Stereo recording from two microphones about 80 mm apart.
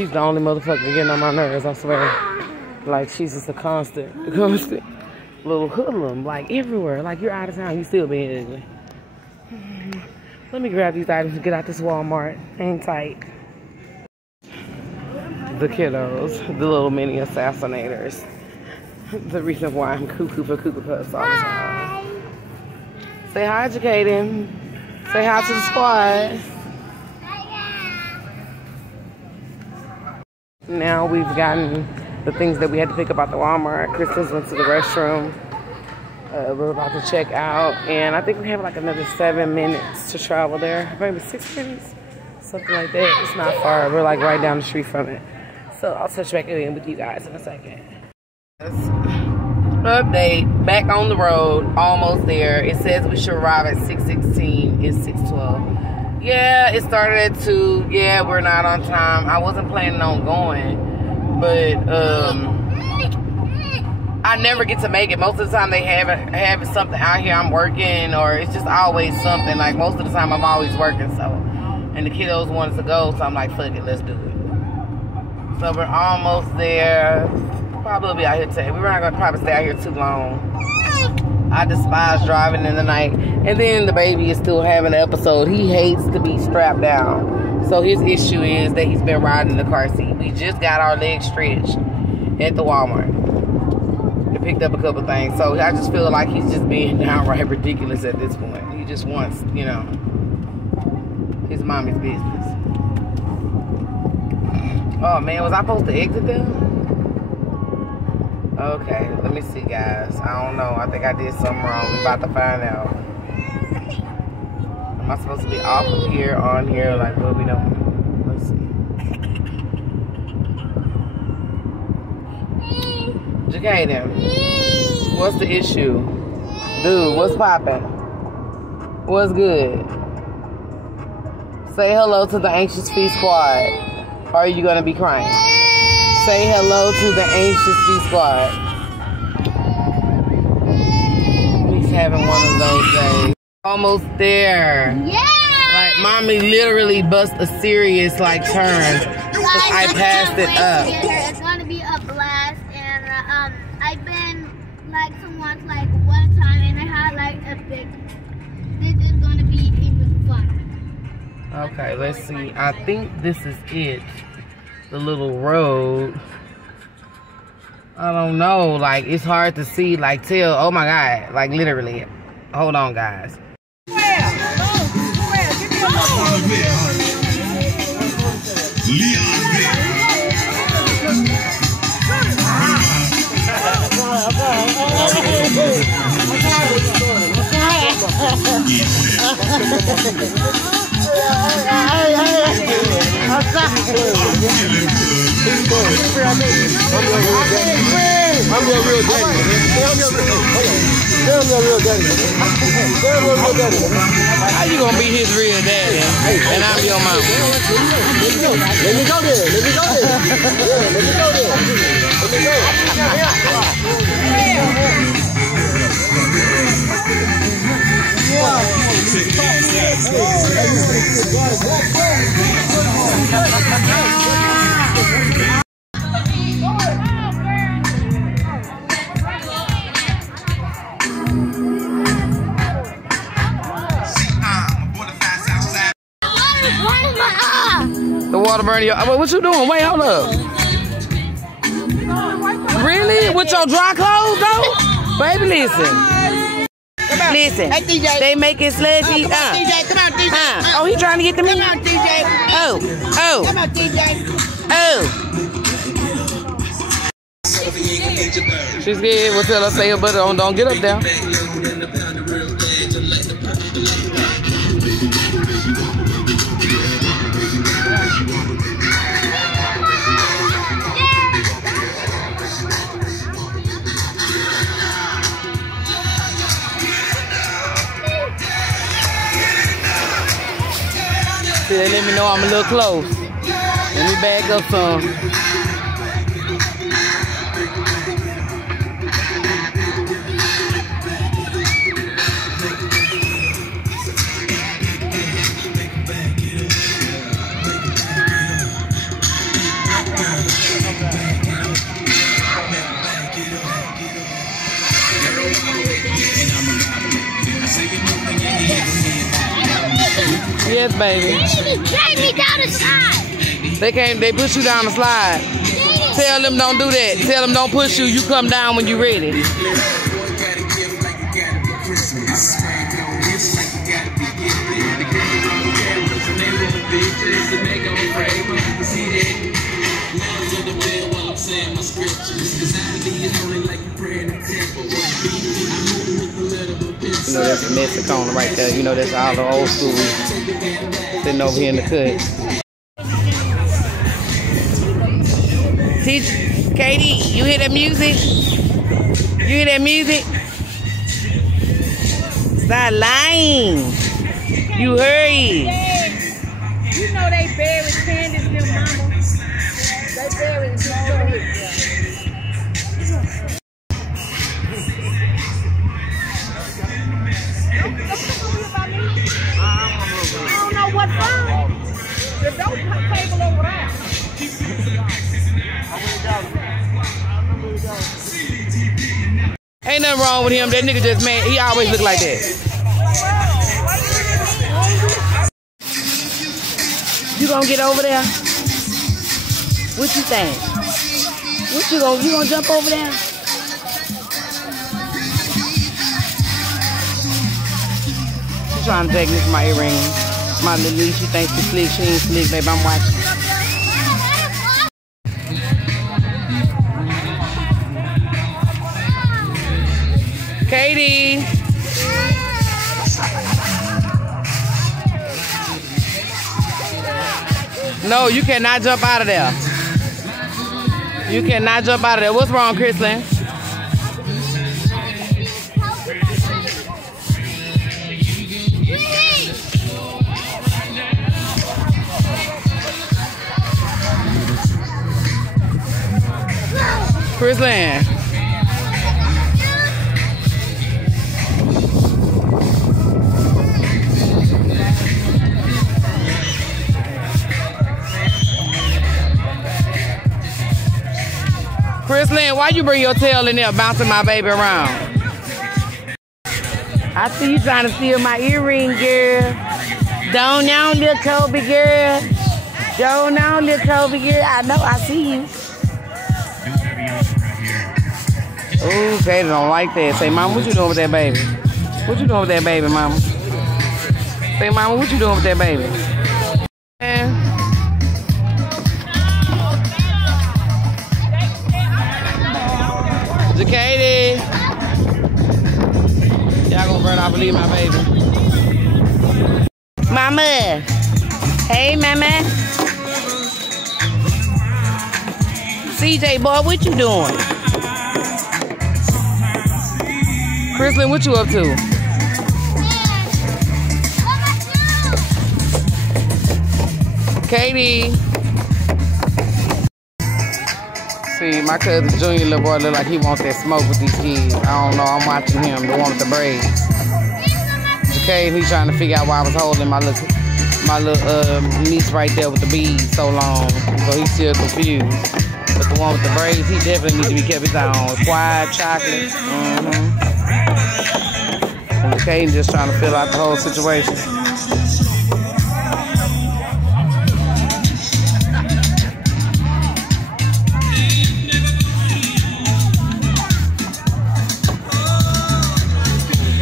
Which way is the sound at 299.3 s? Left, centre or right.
Left.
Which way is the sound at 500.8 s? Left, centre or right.
Centre.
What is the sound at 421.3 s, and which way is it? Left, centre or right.
Speech, centre.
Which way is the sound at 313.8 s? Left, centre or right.
Centre.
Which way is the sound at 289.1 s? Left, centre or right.
Centre.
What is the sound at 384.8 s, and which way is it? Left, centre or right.
Music, centre.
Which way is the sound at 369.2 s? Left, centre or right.
Right.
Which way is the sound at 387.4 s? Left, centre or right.
Centre.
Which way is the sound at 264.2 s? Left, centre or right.
Left.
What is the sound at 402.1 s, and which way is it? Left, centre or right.
Music, centre.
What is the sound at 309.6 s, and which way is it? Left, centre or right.
Music, centre.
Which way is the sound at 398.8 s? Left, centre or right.
Centre.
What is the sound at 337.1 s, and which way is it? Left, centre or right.
Speech, centre.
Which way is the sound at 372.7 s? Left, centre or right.
Right.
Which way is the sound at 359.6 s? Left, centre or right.
Centre.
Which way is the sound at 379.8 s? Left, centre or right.
Centre.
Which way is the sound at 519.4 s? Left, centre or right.
Centre.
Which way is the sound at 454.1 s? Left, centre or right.
Centre.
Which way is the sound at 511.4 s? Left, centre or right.
Centre.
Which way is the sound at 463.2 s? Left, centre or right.
Right.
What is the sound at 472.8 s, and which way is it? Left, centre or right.
Speech, right.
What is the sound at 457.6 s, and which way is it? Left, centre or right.
Speech, centre.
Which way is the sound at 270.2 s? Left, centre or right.
Left.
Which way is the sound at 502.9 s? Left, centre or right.
Centre.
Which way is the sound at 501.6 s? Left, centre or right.
Centre.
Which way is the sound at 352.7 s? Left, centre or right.
Centre.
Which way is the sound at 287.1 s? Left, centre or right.
Centre.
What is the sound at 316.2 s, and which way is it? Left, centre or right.
A man's voice, centre.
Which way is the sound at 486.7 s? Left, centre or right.
Right.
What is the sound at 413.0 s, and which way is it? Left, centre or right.
Music, right.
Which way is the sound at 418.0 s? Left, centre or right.
Centre.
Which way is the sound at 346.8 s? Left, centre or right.
Centre.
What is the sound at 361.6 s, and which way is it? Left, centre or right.
Music, centre.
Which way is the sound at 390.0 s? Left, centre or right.
Centre.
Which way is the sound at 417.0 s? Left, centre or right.
Right.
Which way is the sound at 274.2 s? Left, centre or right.
Left.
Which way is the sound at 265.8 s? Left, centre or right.
Left.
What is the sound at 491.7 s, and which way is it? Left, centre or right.
Speech, centre.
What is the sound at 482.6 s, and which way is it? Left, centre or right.
Music, right.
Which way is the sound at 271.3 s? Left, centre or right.
Left.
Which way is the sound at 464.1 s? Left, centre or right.
Right.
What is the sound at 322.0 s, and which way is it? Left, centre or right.
Music, left.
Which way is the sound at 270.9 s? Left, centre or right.
Centre.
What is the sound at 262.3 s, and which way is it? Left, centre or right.
Music, left.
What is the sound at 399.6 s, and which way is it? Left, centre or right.
Music, left.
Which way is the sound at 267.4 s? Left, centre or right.
Left.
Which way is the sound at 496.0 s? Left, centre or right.
Centre.